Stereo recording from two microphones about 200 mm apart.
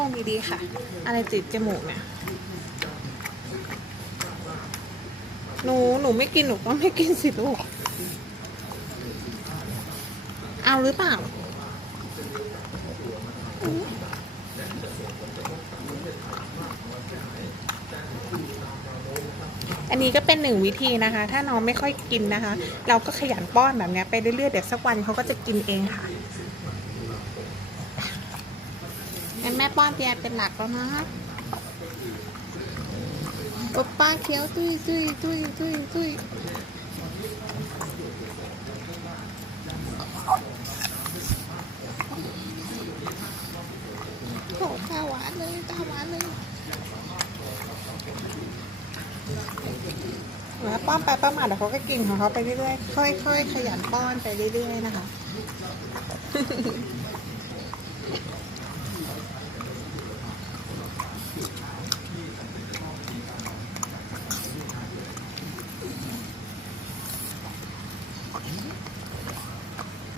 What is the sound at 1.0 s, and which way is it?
A woman's voice, 15° right (ahead or behind).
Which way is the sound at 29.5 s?
20° right (ahead or behind).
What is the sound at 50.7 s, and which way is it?
Speech, 15° right (ahead or behind).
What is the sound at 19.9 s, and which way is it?
A woman's voice, 15° right (ahead or behind).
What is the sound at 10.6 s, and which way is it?
A woman's voice, 15° right (ahead or behind).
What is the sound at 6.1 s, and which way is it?
A woman's voice, 15° right (ahead or behind).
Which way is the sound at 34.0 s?
20° right (ahead or behind).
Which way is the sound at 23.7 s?
10° right (ahead or behind).